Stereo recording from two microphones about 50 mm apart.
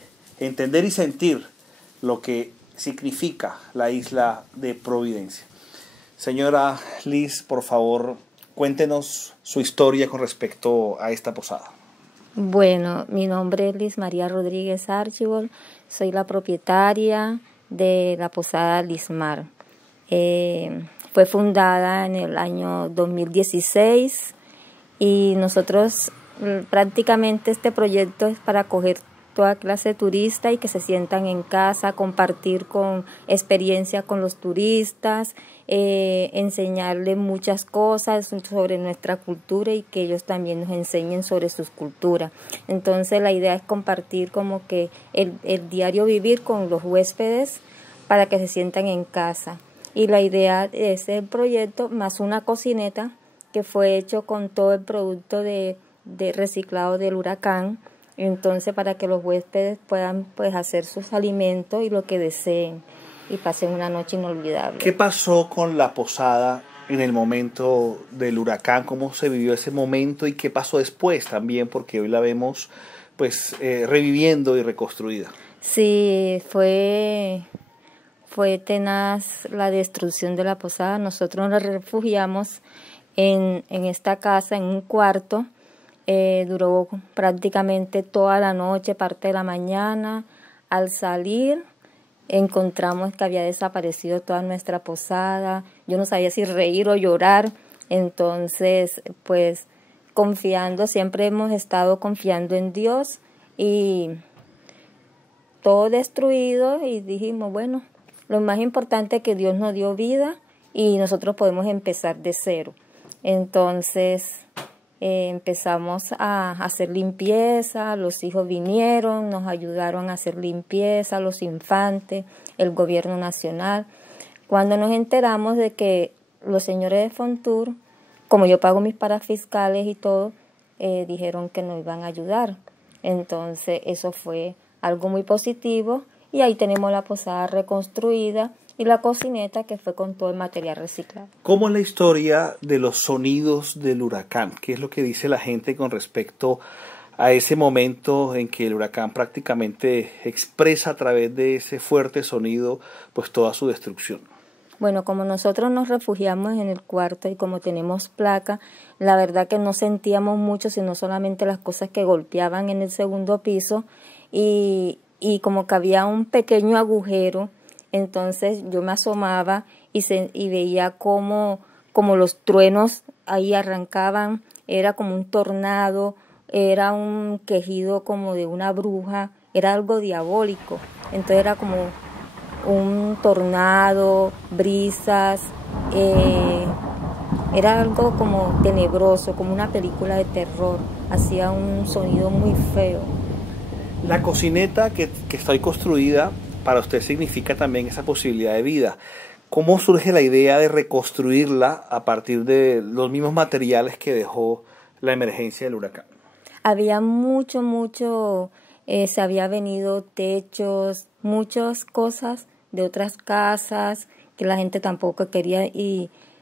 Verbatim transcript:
entender y sentir lo que significa la isla de Providencia. Señora Liz, por favor, cuéntenos su historia con respecto a esta posada. Bueno, mi nombre es Liz María Rodríguez Archibald, soy la propietaria de la posada Lismar. Eh, fue fundada en el año dos mil dieciséis y nosotros prácticamente este proyecto es para acoger toda clase de turistas y que se sientan en casa, compartir con experiencia con los turistas, eh, enseñarles muchas cosas sobre nuestra cultura y que ellos también nos enseñen sobre sus culturas. Entonces la idea es compartir como que el, el diario vivir con los huéspedes para que se sientan en casa. Y la idea es el proyecto más una cocineta que fue hecho con todo el producto de, de reciclado del huracán. Entonces, para que los huéspedes puedan pues hacer sus alimentos y lo que deseen y pasen una noche inolvidable. ¿Qué pasó con la posada en el momento del huracán? ¿Cómo se vivió ese momento y qué pasó después también? Porque hoy la vemos pues eh, reviviendo y reconstruida. Sí, fue, fue tenaz la destrucción de la posada. Nosotros nos refugiamos en, en esta casa, en un cuarto. Eh, duró prácticamente toda la noche, parte de la mañana. Al salir encontramos que había desaparecido toda nuestra posada. Yo no sabía si reír o llorar. Entonces, pues confiando, siempre hemos estado confiando en Dios y todo destruido y dijimos, bueno, lo más importante es que Dios nos dio vida y nosotros podemos empezar de cero. Entonces Eh, empezamos a hacer limpieza, los hijos vinieron, nos ayudaron a hacer limpieza, los infantes, el gobierno nacional. Cuando nos enteramos de que los señores de Fontur, como yo pago mis parafiscales y todo, eh, dijeron que nos iban a ayudar. Entonces eso fue algo muy positivo y ahí tenemos la posada reconstruida y la cocineta que fue con todo el material reciclado. ¿Cómo es la historia de los sonidos del huracán? ¿Qué es lo que dice la gente con respecto a ese momento en que el huracán prácticamente expresa a través de ese fuerte sonido pues toda su destrucción? Bueno, como nosotros nos refugiamos en el cuarto y como tenemos placa, la verdad que no sentíamos mucho, sino solamente las cosas que golpeaban en el segundo piso y, y como que había un pequeño agujero. Entonces yo me asomaba y, se, y veía cómo, cómo los truenos ahí arrancaban, era como un tornado, era un quejido como de una bruja, era algo diabólico. Entonces era como un tornado, brisas, eh, era algo como tenebroso, como una película de terror, hacía un sonido muy feo. La cocineta que, que está hoy construida para usted significa también esa posibilidad de vida. ¿Cómo surge la idea de reconstruirla a partir de los mismos materiales que dejó la emergencia del huracán? Había mucho, mucho, eh, se había venido techos, muchas cosas de otras casas que la gente tampoco quería y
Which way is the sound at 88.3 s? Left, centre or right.
Right.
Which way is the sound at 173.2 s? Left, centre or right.
Right.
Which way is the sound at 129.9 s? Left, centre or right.
Right.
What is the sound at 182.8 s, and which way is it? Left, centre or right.
Speech, right.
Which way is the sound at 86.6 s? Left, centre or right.
Right.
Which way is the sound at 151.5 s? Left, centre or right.
Right.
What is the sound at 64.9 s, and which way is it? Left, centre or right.
Speech, right.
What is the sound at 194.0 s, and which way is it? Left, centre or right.
A woman's voice, right.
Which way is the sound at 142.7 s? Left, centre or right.
Right.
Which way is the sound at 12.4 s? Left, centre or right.
Right.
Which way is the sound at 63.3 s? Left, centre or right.
Right.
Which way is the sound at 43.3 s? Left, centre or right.
Right.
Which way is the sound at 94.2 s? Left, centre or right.
Right.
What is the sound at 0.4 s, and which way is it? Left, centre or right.
Speech, centre.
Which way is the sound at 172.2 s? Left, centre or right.
Right.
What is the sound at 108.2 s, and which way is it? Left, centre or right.
A woman's voice, right.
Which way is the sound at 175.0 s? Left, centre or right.
Right.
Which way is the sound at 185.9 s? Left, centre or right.
Right.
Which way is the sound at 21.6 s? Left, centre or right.
Right.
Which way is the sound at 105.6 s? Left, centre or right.
Right.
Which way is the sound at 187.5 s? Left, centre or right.
Right.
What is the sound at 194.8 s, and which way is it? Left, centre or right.
Speech, right.